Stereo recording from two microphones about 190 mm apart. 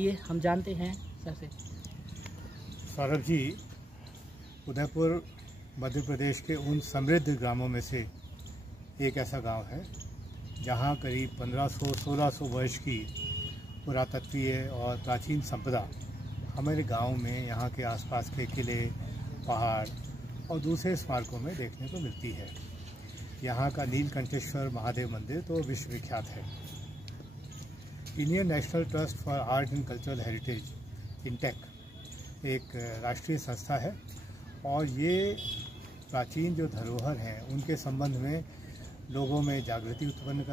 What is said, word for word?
ये हम जानते हैं सर से। सौरभ जी, उदयपुर मध्य प्रदेश के उन समृद्ध ग्रामों में से एक ऐसा गांव है जहां करीब पंद्रह सौ सोलह सौ वर्ष की पुरातत्वीय और प्राचीन संपदा हमारे गांव में यहाँ के आसपास के किले, पहाड़ और दूसरे स्मारकों में देखने को मिलती है। यहाँ का नीलकंठेश्वर महादेव मंदिर तो विश्वविख्यात है। Indian national trust for art and cultural heritage intake एक राष्ट्रीय संस्था है और ये प्राचीन जो धरोहर हैं उनके संबंध में लोगों में जागृति उत्पन्न कर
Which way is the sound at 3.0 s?
10° left (ahead or behind).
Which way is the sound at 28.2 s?
15° left (ahead or behind).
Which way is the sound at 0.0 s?
5° right (ahead or behind).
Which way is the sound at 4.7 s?
15° left (ahead or behind).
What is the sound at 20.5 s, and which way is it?
Speech, 15° left (ahead or behind).